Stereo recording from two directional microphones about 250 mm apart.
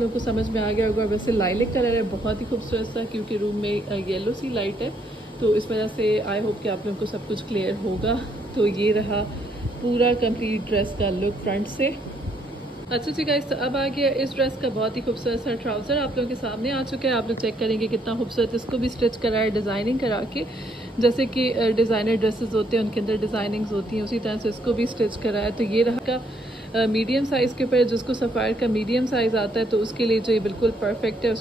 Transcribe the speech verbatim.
लोगों को समझ में आ गया होगा। वैसे लाइलेक कलर है, बहुत ही खूबसूरत सा, क्योंकि रूम में येलो सी लाइट है तो इस वजह से आई होप कि आप लोगों को सब कुछ क्लियर होगा। तो ये रहा पूरा कंप्लीट ड्रेस का लुक फ्रंट से। अच्छा जी गाइस, तो अब आ गया इस ड्रेस का बहुत ही खूबसूरत सा ट्राउज़र आप लोगों के सामने आ चुका है। आप लोग चेक करेंगे कितना खूबसूरत इसको भी स्टिच करा है डिज़ाइनिंग करा के, जैसे कि डिज़ाइनर ड्रेसेस होते हैं उनके अंदर डिज़ाइनिंग्स होती हैं, उसी तरह से इसको भी स्टिच करा है। तो ये रहा का मीडियम साइज़ के ऊपर, जिसको सफ़ायर का मीडियम साइज़ आता है तो उसके लिए जो ये बिल्कुल परफेक्ट है।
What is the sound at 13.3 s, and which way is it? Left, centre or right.
A woman's voice, centre.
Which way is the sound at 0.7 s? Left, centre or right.
Centre.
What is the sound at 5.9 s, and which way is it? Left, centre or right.
A woman's voice, centre.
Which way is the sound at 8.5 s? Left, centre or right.
Right.